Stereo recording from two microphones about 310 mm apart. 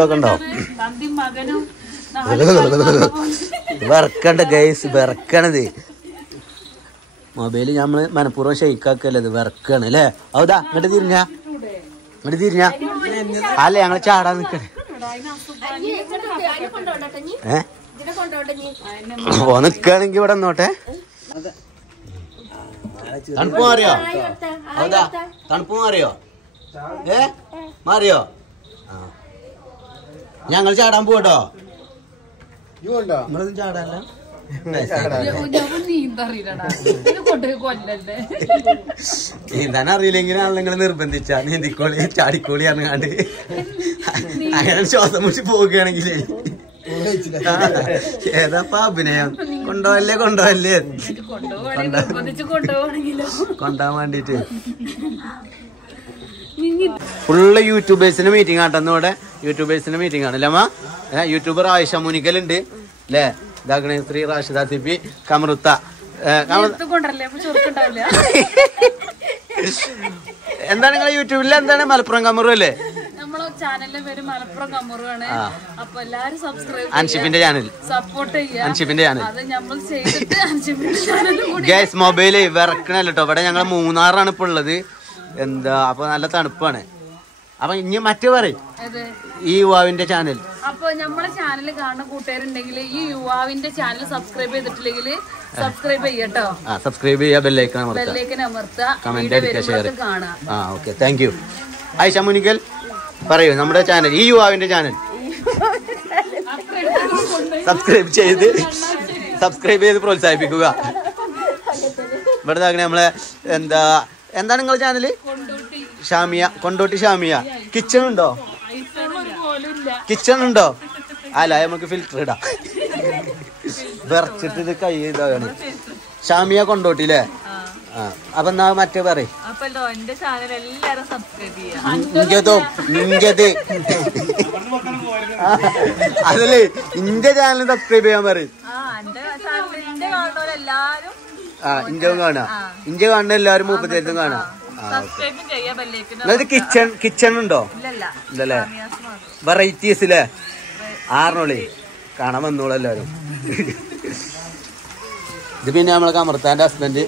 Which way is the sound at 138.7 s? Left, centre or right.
Centre.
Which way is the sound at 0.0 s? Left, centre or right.
Centre.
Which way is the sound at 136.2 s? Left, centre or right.
Centre.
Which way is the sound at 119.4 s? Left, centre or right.
Left.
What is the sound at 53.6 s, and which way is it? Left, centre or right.
A man's voice, centre.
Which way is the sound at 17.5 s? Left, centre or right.
Centre.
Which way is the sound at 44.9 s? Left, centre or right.
Centre.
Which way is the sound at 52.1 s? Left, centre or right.
Centre.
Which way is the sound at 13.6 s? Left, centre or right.
Centre.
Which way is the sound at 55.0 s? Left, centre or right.
Centre.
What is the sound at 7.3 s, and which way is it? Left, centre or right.
A man's voice, centre.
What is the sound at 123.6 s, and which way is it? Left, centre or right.
A man's voice, centre.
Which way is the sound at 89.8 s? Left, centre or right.
Centre.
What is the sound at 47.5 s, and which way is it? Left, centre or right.
A man's voice, centre.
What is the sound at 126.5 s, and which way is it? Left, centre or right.
Speech, centre.